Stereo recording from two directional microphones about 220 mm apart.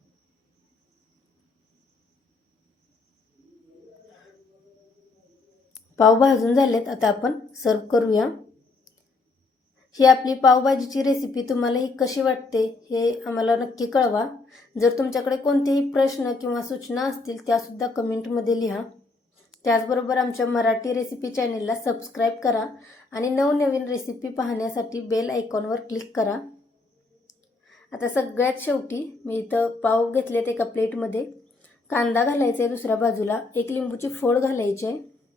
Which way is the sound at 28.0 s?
10° left (ahead or behind).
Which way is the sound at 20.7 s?
15° left (ahead or behind).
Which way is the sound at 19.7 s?
15° left (ahead or behind).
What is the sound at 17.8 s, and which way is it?
A woman's voice, 15° left (ahead or behind).